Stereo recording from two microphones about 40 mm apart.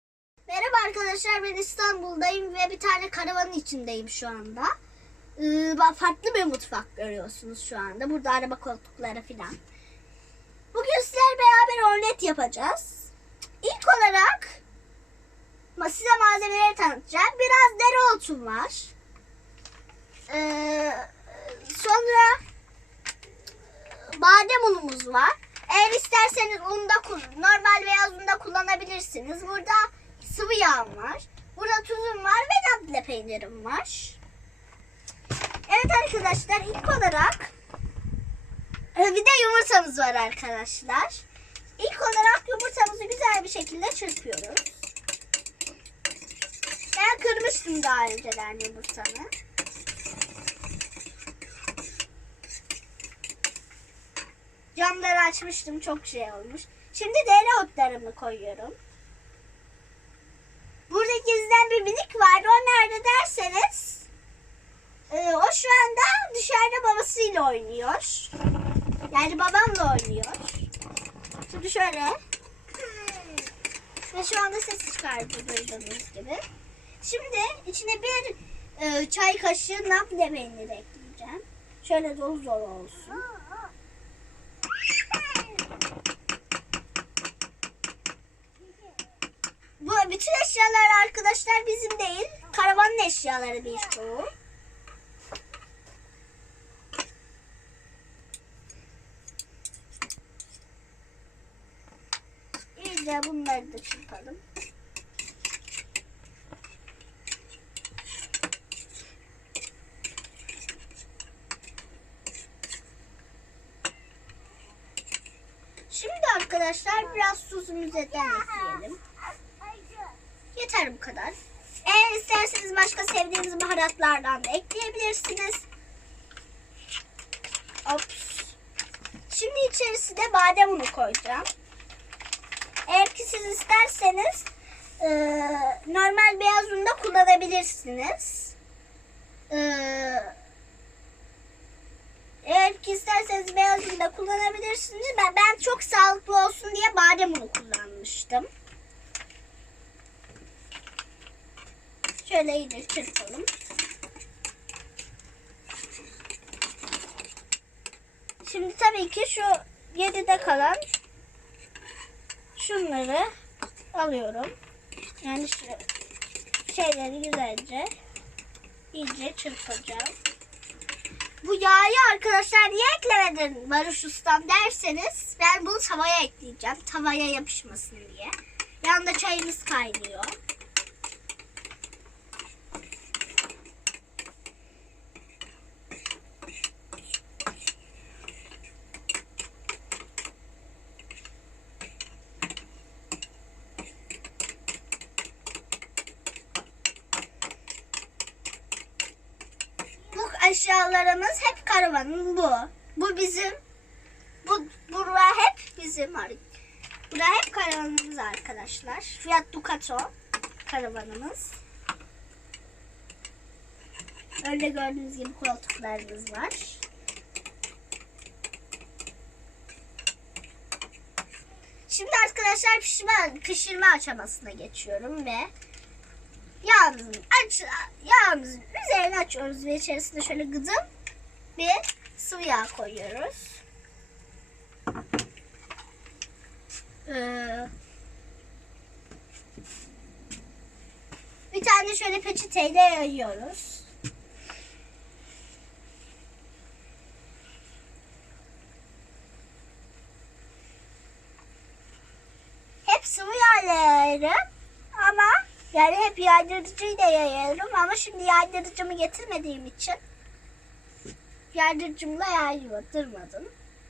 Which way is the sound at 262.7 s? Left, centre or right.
Left.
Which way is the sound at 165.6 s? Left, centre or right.
Centre.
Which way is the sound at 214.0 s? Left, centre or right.
Centre.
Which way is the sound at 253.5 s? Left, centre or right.
Centre.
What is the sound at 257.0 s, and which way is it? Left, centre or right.
A woman's voice, centre.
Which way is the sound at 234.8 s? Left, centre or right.
Centre.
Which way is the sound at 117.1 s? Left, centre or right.
Left.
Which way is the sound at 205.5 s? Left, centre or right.
Centre.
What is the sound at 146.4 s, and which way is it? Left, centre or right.
Speech, centre.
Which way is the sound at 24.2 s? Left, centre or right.
Centre.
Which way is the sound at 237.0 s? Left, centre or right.
Centre.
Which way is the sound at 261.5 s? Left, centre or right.
Right.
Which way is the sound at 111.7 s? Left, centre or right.
Left.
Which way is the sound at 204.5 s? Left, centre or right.
Left.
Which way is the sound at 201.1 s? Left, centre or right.
Centre.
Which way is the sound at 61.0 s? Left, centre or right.
Centre.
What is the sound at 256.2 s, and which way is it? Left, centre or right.
A woman's voice, centre.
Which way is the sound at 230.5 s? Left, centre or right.
Centre.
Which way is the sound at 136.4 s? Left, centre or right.
Centre.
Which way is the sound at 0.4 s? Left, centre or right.
Centre.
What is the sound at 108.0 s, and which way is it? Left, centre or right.
Cutlery, centre.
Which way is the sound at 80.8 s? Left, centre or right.
Centre.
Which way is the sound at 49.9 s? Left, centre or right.
Centre.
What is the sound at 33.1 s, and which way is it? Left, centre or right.
A woman's voice, centre.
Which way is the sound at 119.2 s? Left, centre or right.
Centre.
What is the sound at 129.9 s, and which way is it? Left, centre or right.
Speech, left.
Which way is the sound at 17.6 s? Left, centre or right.
Centre.